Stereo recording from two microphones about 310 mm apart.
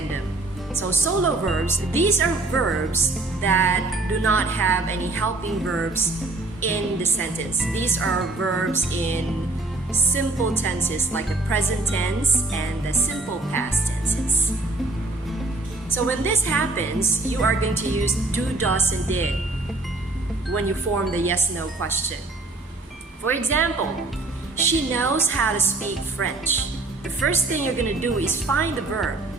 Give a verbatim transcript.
So solo verbs, these are verbs that do not have any helping verbs in the sentence. These are verbs in simple tenses like the present tense and the simple past tenses. So when this happens, you are going to use do, does, and did when you form the yes-no question. For example, she knows how to speak French. The first thing you're going to do is find the verb.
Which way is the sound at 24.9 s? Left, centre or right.
Centre.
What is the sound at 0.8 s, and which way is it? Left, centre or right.
A woman's voice, centre.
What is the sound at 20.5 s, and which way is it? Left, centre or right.
Speech, right.